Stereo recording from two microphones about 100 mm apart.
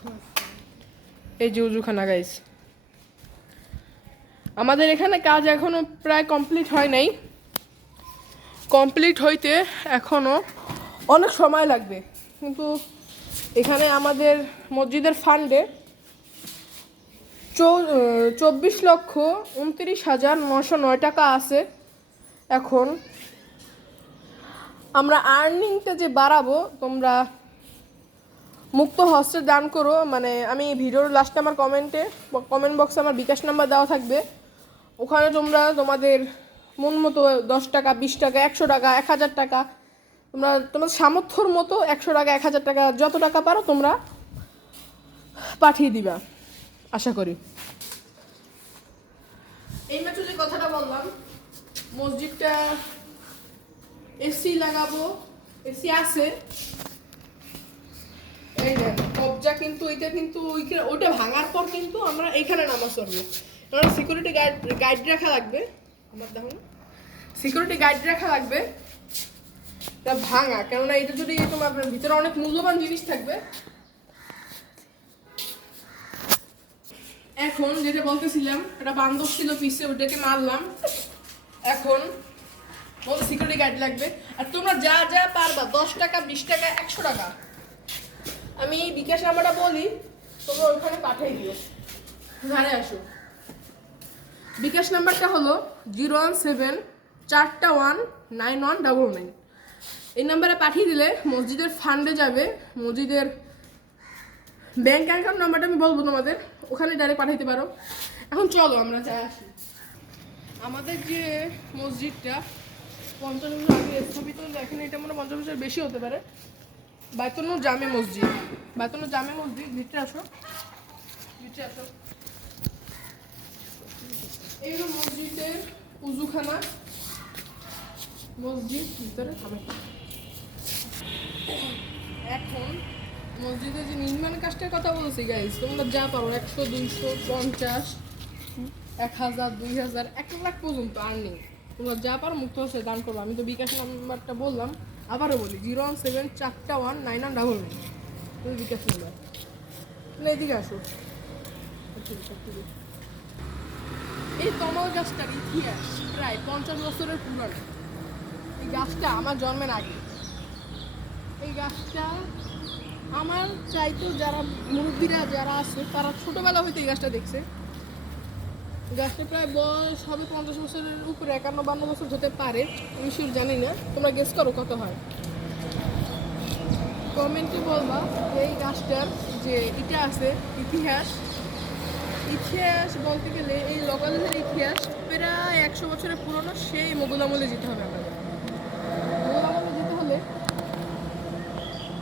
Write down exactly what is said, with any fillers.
এই যে উজুখানা গাইস, আমাদের এখানে কাজ এখনো প্রায় কমপ্লিট হয় নাই, কমপ্লিট হইতে এখনো অনেক সময় লাগবে, কিন্তু এখানে আমাদের মসজিদের ফান্ডে চব্বিশ লক্ষ উনত্রিশ হাজার নশো নয় টাকা আছে। এখন আমরা আর্নিংটা যে বাড়াবো, তোমরা মুক্ত হস্তে দান করো, মানে আমি ভিডিওর লাস্টে আমার কমেন্টে কমেন্ট বক্সে আমার বিকাশ নাম্বার দেওয়া থাকবে, ওখানে তোমরা তোমাদের মন মতো দশ টাকা বিশ টাকা একশো টাকা এক হাজার টাকা তোমরা তোমার সামর্থ্যর মতো একশো টাকা এক হাজার টাকা যত টাকা পারো তোমরা পাঠিয়ে দিবা আশা করি। এই মাত্র যে কথাটা বললাম, মসজিদটা এসি লাগাবো, এসি আছে, এই দেখ কবজা, কিন্তু এটা কিন্তু ওইটা ভাঙার পর কিন্তু আমরা এইখানে নামাজ পড়বো, আমরা সিকিউরিটি গার্ড গাইড রাখা লাগবে, আমার দেখো না সিকিউরিটি গাইড রাখা লাগবে তা ভাঙা, কেননা এটা যদি তোমার ভিতরে অনেক মূল্যবান জিনিস থাকবে। এখন যেটা বলতেছিলাম, এটা বান্ধব ছিল পিছে, ওটাকে মারলাম, এখন বলতে সিকিউরিটি গার্ড লাগবে। আর তোমরা যা যা পারবা দশ টাকা বিশ টাকা একশো টাকা আমি বিকাশ নাম্বারটা বলি, তোমরা ওইখানে পাঠিয়ে দিও, ঘরে আসো। বিকাশ নাম্বারটা হলো জিরো ওয়ান সেভেন চারটা one nine one double nine. এই নাম্বারে পাঠিয়ে দিলে মসজিদের ফান্ডে যাবে, মসজিদের ব্যাংক অ্যাকাউন্ট নাম্বারটা আমি বলবো তোমাদের, ওখানে ডাইরেক্ট পাঠাইতে পারো। এখন চলো আমরা যাই আসি। আমাদের যে মসজিদটা পঞ্চাশ বছর আগে স্থাপিত, এখন এটা মনে পঞ্চাশ বছর বেশি হতে পারে, বাইতুল জামে মসজিদ, বাইতুল জামে মসজিদ। ভিতরে আসো, ভিতরে আসো। এই হলো মসজিদের উজুখানা, মসজিদ ভিতরে থামে। এখন মসজিদের যে নির্মাণ কাজটার কথা বলছি গাইজ, তোমরা যা পারো একশো দুইশো পঞ্চাশ এক হাজার দুই হাজার এক লাখ পর্যন্ত আর্নিং তোমরা যা পারো মুক্ত হচ্ছে দান করবো। আমি তো বিকাশ নাম্বারটা বললাম, আবারও বলি জিরো ওয়ান সেভেন চারটা one nine one double nine বিকাশ নাম্বার। এদিকে আসো। এই তমাল গাছটার ইতিহাস প্রায় পঞ্চাশ বছরের পুরানো। এই গাছটা আমার জন্মের আগে, এই গাছটা আমার চাইতো যারা মুরব্বীরা যারা আছে তারা ছোটোবেলা হইতে এই গাছটা দেখছে। গাছটা প্রায় বয়স হবে পঞ্চাশ বছরের উপরে, একান্ন বান্ন বছর হতে পারে, আমি শিওর জানি না, তোমরা গেস করো কত হয়, কমেন্টে বলবা। এই গাছটার যে এটা আছে ইতিহাস, ইতিহাস বলতে গেলে এই লোকালের ইতিহাস প্রায় একশো বছরের পুরনো। সেই মোগল আমলে যেতে হবে আমাদের। মোগল আমলে যেতে হলে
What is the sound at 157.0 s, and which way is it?
Speech, 35° left (ahead or behind).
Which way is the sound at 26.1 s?
15° left (ahead or behind).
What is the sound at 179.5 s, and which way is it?
Speech, 25° left (ahead or behind).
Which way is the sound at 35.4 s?
10° left (ahead or behind).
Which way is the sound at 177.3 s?
50° left (ahead or behind).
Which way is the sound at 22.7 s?
35° left (ahead or behind).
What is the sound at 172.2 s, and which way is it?
A woman's voice, 45° left (ahead or behind).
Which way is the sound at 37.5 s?
30° left (ahead or behind).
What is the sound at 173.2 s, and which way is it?
A woman's voice, 60° left (ahead or behind).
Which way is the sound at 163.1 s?
40° left (ahead or behind).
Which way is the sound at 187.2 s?
30° left (ahead or behind).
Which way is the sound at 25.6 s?
60° left (ahead or behind).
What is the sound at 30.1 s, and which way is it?
Speech, 40° left (ahead or behind).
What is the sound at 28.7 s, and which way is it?
Speech, 20° left (ahead or behind).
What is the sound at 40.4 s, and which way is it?
A woman's voice, 25° left (ahead or behind).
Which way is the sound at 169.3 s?
65° left (ahead or behind).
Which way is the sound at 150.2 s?
35° left (ahead or behind).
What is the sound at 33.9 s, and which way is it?
Speech, 50° left (ahead or behind).